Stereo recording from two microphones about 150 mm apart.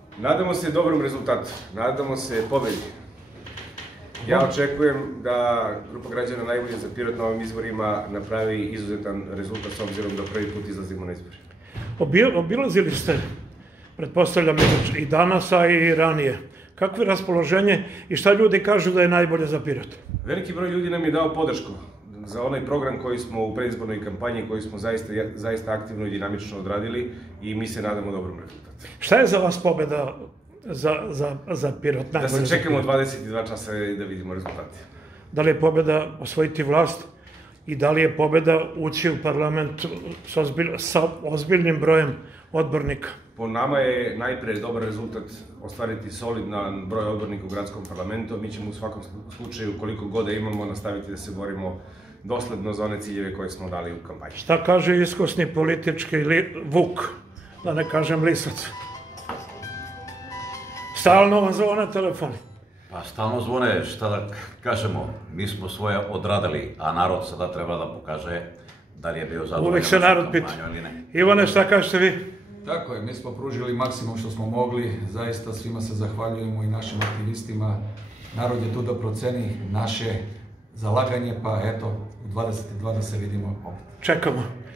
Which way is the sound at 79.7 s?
5° right (ahead or behind).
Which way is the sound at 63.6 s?
5° right (ahead or behind).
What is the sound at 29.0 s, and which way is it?
A man's voice, 20° right (ahead or behind).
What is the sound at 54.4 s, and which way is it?
A man's voice, 15° right (ahead or behind).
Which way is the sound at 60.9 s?
10° right (ahead or behind).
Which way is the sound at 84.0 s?
10° right (ahead or behind).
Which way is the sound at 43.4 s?
Centre (ahead or behind).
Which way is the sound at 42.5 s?
15° right (ahead or behind).